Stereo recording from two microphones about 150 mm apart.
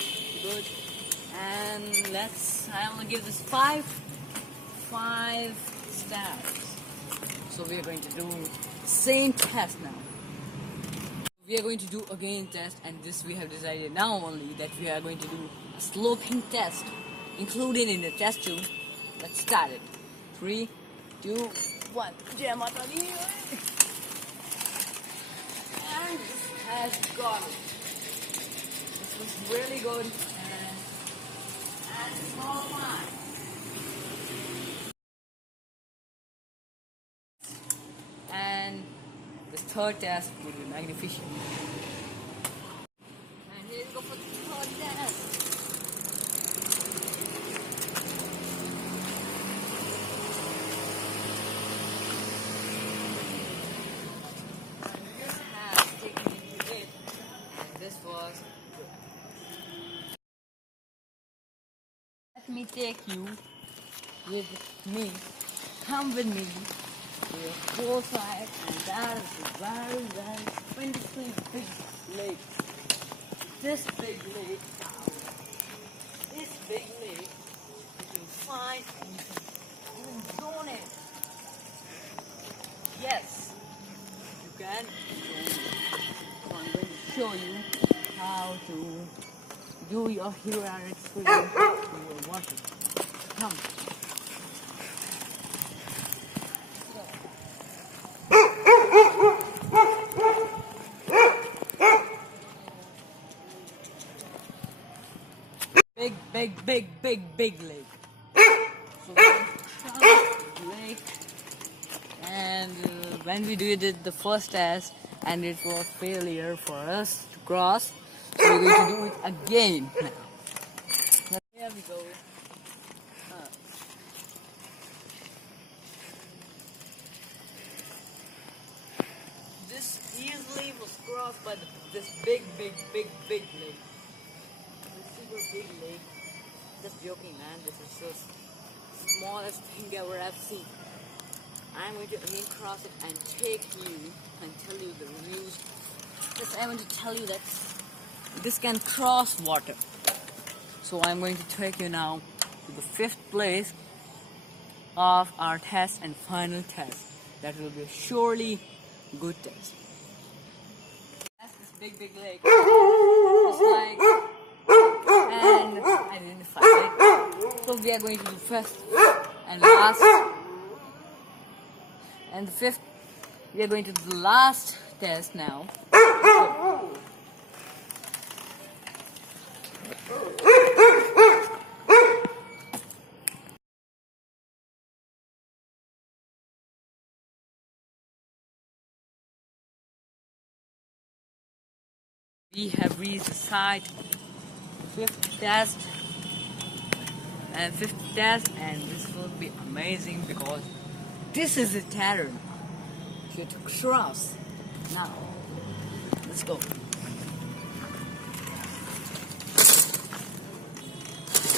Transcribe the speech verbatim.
Good. And let's, I'm going to give this five, five stars. So we are going to do same test now. We are going to do again test, and this we have decided now only that we are going to do a sloping test included in the test tube. Let's start it. Three, two, one. Jai Mata Di. And this has gone. This was really good and, and small fun. And the third test will be magnificent. And here we go for the third test. Let me take you with me. Come with me to the full side, and that is a very, very tremendously big lake. This big lake, this big lake, you can find and you can even zone it. Yes, you can zone it. So I'm going to show you how to do your heroic swimming in your water. Come. Big, big, big, big, big lake. So lake, and uh, when we did it the first test, and it was failure for us to cross. So we're going to do it again now. Here we go. Huh. This easily was crossed by the, this big, big, big, big lake. This super big lake. Just joking, man. This is just the smallest thing ever I've seen. I'm going to again cross it and take you and tell you the reviews. Just I want to tell you that this can cross water. So I'm going to take you now to the fifth place of our test and final test. That will be a surely good test. That's this big, big lake. Just like, and identify it. So we are going to do first and last. And the fifth, we are going to do the last test now. We have reached the site, fifth test, and fifth test, and this will be amazing because this is the terrain you have to cross. Now, let's go.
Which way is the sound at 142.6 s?
25° right (ahead or behind).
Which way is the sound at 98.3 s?
55° right (ahead or behind).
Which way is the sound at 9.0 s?
20° right (ahead or behind).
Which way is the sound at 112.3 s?
25° right (ahead or behind).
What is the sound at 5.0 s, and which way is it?
Speech, 20° right (ahead or behind).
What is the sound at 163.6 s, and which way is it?
Speech, 40° left (ahead or behind).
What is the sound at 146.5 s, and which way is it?
Speech, 30° right (ahead or behind).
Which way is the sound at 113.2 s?
15° right (ahead or behind).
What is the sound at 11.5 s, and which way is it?
Speech, 30° right (ahead or behind).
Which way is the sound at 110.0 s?
65° right (ahead or behind).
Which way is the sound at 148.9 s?
35° right (ahead or behind).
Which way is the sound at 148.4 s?
20° right (ahead or behind).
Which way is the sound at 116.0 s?
5° right (ahead or behind).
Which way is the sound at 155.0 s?
10° right (ahead or behind).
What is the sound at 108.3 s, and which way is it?
Dog, 75° right (ahead or behind).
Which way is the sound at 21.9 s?
10° right (ahead or behind).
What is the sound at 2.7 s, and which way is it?
A woman's voice, 10° right (ahead or behind).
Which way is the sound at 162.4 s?
55° left (ahead or behind).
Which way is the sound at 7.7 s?
20° right (ahead or behind).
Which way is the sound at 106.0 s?
15° right (ahead or behind).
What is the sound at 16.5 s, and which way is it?
Speech, 30° right (ahead or behind).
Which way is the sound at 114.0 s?
15° right (ahead or behind).